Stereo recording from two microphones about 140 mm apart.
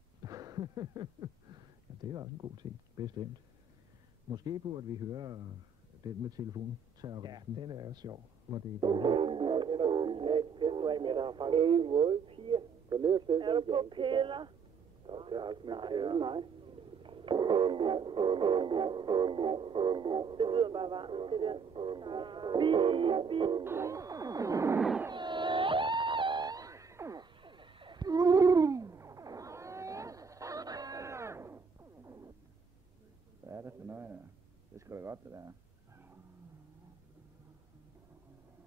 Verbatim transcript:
Ja, det er også en god ting, bestemt. Måske burde vi høre den med telefonterroristen. Ja, den er sjov. Hvor det er det. Hey, våde piger. Er du på piller? Nej, nej. Det lyder bare varmt, det der. Bip, bip. Hvad er det for noget, der? Det skal da godt, det der.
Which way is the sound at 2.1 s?
30° right (ahead or behind).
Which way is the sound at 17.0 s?
35° right (ahead or behind).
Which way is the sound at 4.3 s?
30° right (ahead or behind).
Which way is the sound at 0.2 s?
25° right (ahead or behind).